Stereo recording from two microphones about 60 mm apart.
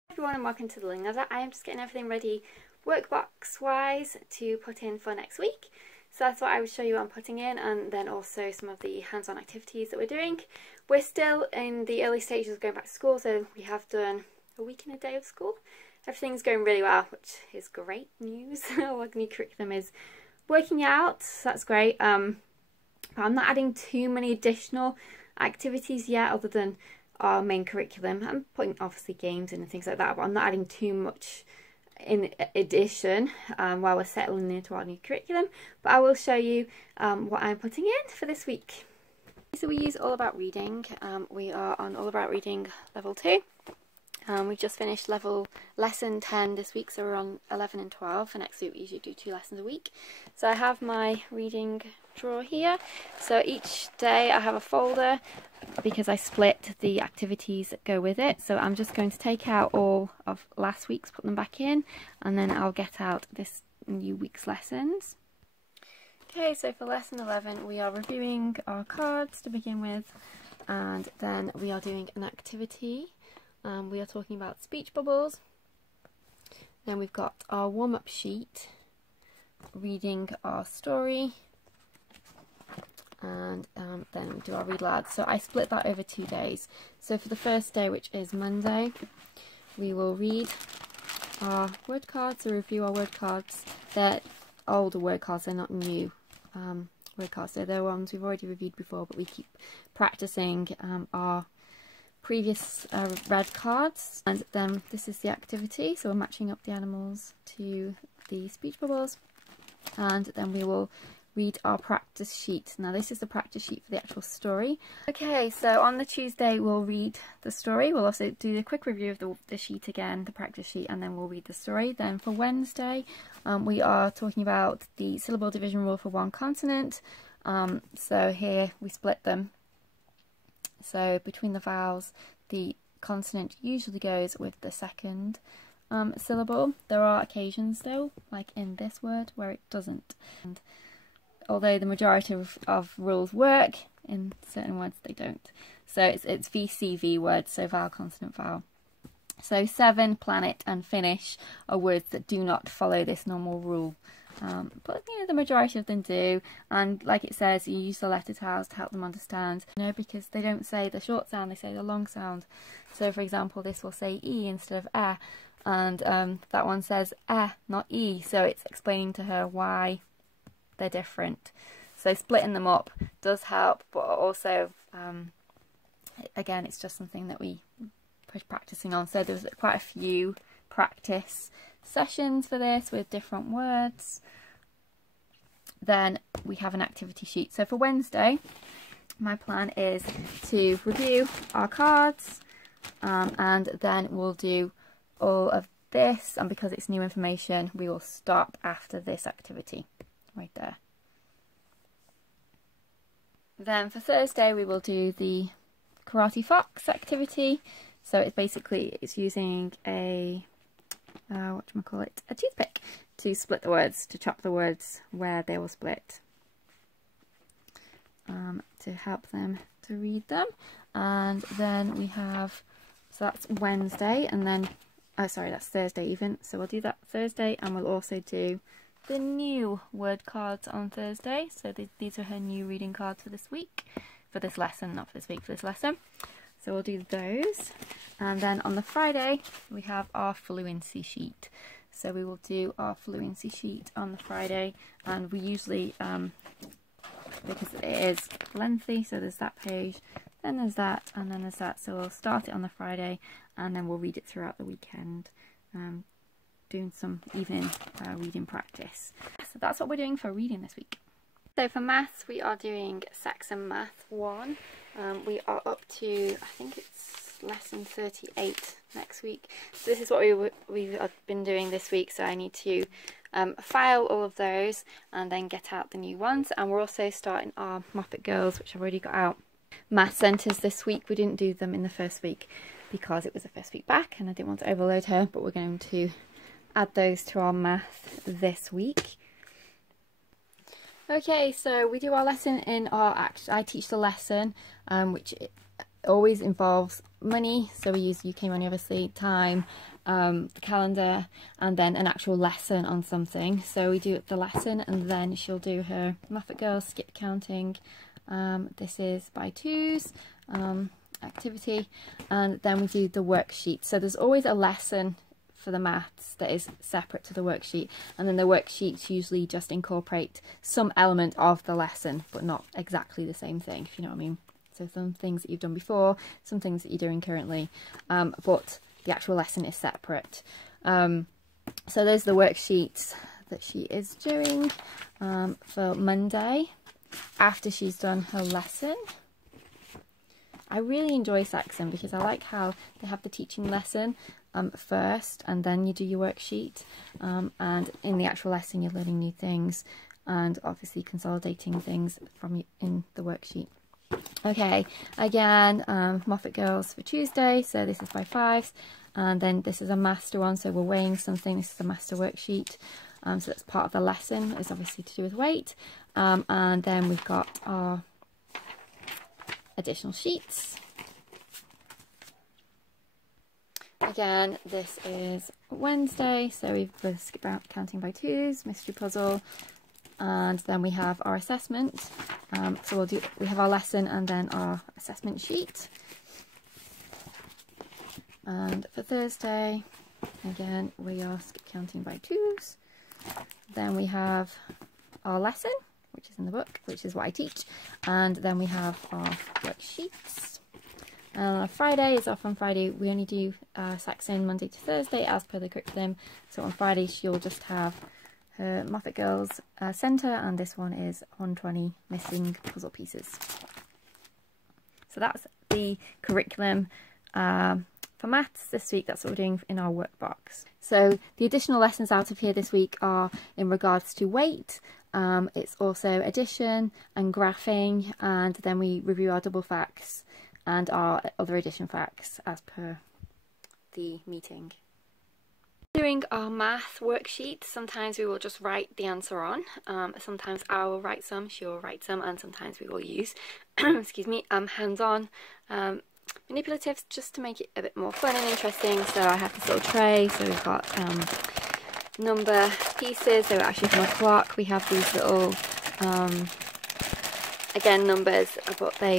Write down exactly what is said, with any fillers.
Everyone and welcome to the Ling Ladder. I am just getting everything ready workbox wise to put in for next week. So I thought I would show you what I'm putting in, and then also some of the hands-on activities that we're doing. We're still in the early stages of going back to school, so we have done a week and a day of school. Everything's going really well, which is great news. Our new curriculum is working out, so that's great. Um, but I'm not adding too many additional activities yet other than our main curriculum. I'm putting obviously games in and things like that, but I'm not adding too much in addition um, while we're settling into our new curriculum. But I will show you um, what I'm putting in for this week. So we use All About Reading. Um, we are on All About Reading level two. Um, we've just finished level lesson ten this week, so we're on eleven and twelve. For next week we usually do two lessons a week. So I have my reading drawer here. So each day I have a folder because I split the activities that go with it. So I'm just going to take out all of last week's, put them back in, and then I'll get out this new week's lessons. Okay, so for lesson eleven we are reviewing our cards to begin with, and then we are doing an activity. Um, we are talking about speech bubbles. Then we've got our warm-up sheet, reading our story, and um, then we do our read aloud. So I split that over two days. So for the first day, which is Monday, we will read our word cards, or review our word cards. They're older word cards, they're not new um, word cards. So they're ones we've already reviewed before, but we keep practicing um, our previous uh, read cards. And then this is the activity, so we're matching up the animals to the speech bubbles, and then we will read our practice sheet. Now this is the practice sheet for the actual story. Okay, so on the Tuesday we'll read the story. We'll also do a quick review of the, the sheet again, the practice sheet, and then we'll read the story. Then for Wednesday um, we are talking about the syllable division rule for one consonant. Um, so here we split them. So between the vowels, the consonant usually goes with the second um, syllable. There are occasions though, like in this word, where it doesn't. And although the majority of, of rules work, in certain words they don't. So it's, it's V C V words, so vowel, consonant, vowel. So seven, planet and finish are words that do not follow this normal rule. Um, but you know, the majority of them do, and like it says, you use the letter tiles to help them understand, you know, because they don't say the short sound, they say the long sound. So for example, this will say E instead of eh, and um, that one says eh, not E, so it's explaining to her why they're different. So splitting them up does help, but also um, again, it's just something that we push practicing on. So there's quite a few practice sessions for this with different words. Then we have an activity sheet. So for Wednesday, my plan is to review our cards, um, and then we'll do all of this, and because it's new information we will stop after this activity right there. Then for Thursday we will do the Karate Fox activity. So it's basically it's using a Uh, what do I call it? A toothpick to split the words, to chop the words where they will split, um, to help them to read them. And then we have, so that's Wednesday, and then, oh sorry, that's Thursday even. So we'll do that Thursday, and we'll also do the new word cards on Thursday. So th these are her new reading cards for this week, for this lesson, not for this week, for this lesson. So we'll do those, and then on the Friday we have our fluency sheet. So we will do our fluency sheet on the Friday, and we usually um, because it is lengthy. So there's that page, then there's that, and then there's that. So we'll start it on the Friday, and then we'll read it throughout the weekend, um, doing some evening uh, reading practice. So that's what we're doing for reading this week. So for maths, we are doing Sex and Math one. Um, we are up to, I think it's lesson thirty-eight next week. So this is what we we've been doing this week. So I need to um, file all of those and then get out the new ones. And we're also starting our Muppet Girls, which I've already got out, math centres this week. We didn't do them in the first week because it was the first week back and I didn't want to overload her, but we're going to add those to our math this week. Okay, so we do our lesson in our act. I teach the lesson, um, which always involves money. So we use U K money, obviously, time, um, the calendar, and then an actual lesson on something. So we do the lesson, and then she'll do her Muppet Girls skip counting. Um, this is by twos um, activity, and then we do the worksheet. So there's always a lesson for the maths that is separate to the worksheet, and then the worksheets usually just incorporate some element of the lesson but not exactly the same thing, if you know what I mean. So some things that you've done before, some things that you're doing currently, um, but the actual lesson is separate. Um, so there's the worksheets that she is doing um, for Monday after she's done her lesson. I really enjoy Saxon because I like how they have the teaching lesson Um, first, and then you do your worksheet, um, and in the actual lesson you're learning new things and obviously consolidating things from in the worksheet. Okay, again, um, Muppet Girls for Tuesday, so this is by fives, and then this is a master one, so we're weighing something. This is a master worksheet, um, so that's part of the lesson, is obviously to do with weight, um, and then we've got our additional sheets. Again, this is Wednesday, so we've got skip out counting by twos, mystery puzzle, and then we have our assessment. Um, so we'll do, we have our lesson and then our assessment sheet. And for Thursday, again, we are skip counting by twos. Then we have our lesson, which is in the book, which is what I teach, and then we have our worksheets. Uh, Friday is off on Friday. We only do uh, Saxon Monday to Thursday as per the curriculum. So on Friday she'll just have her Muppet Girls uh, Centre, and this one is one twenty missing puzzle pieces. So that's the curriculum um, for maths this week. That's what we're doing in our workbox. So the additional lessons out of here this week are in regards to weight. Um, it's also addition and graphing, and then we review our double facts and our other addition facts as per the meeting. Doing our math worksheet, sometimes we will just write the answer on, um, sometimes I will write some, she will write some, and sometimes we will use, excuse me, um, hands-on um, manipulatives just to make it a bit more fun and interesting. So I have this little tray, so we've got um, number pieces, so actually from a clock we have these little, um, again numbers, but they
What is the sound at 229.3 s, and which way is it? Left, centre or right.
Speech, left.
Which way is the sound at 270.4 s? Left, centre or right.
Centre.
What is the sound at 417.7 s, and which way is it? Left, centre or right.
Speech, left.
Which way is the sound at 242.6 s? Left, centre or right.
Left.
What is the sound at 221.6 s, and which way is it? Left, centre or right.
Speech, left.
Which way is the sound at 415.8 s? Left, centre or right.
Left.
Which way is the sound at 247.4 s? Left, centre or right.
Left.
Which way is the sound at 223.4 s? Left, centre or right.
Left.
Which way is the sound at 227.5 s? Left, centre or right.
Left.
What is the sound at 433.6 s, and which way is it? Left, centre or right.
Speech, left.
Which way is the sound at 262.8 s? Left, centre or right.
Right.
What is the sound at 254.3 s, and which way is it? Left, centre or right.
Speech, left.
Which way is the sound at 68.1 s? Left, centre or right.
Left.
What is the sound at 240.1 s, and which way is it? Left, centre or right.
Speech, centre.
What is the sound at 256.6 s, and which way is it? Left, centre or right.
Speech, left.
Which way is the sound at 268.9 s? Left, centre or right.
Right.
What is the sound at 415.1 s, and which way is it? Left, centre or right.
Speech, centre.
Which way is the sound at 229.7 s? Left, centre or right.
Left.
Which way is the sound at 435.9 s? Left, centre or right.
Centre.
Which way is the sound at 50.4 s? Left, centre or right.
Right.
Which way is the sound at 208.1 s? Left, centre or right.
Left.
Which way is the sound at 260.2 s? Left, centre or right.
Centre.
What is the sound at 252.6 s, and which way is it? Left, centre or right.
Speech, left.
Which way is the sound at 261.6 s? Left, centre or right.
Right.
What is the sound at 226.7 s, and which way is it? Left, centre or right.
Speech, left.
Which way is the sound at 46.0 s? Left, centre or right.
Right.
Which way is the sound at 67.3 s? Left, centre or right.
Left.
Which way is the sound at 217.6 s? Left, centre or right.
Left.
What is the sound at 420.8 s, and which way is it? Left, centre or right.
A woman's voice, left.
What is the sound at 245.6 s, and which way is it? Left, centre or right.
Speech, left.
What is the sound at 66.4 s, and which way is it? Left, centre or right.
A woman's voice, left.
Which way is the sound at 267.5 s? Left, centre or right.
Right.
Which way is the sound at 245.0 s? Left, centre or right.
Left.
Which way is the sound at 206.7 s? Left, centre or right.
Left.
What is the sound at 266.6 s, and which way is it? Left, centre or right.
Speech, right.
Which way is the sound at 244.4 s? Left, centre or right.
Left.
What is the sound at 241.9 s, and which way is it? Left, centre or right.
Speech, left.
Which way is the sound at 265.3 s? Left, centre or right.
Right.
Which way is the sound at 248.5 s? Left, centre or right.
Left.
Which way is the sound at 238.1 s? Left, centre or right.
Left.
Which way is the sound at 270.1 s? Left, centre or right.
Centre.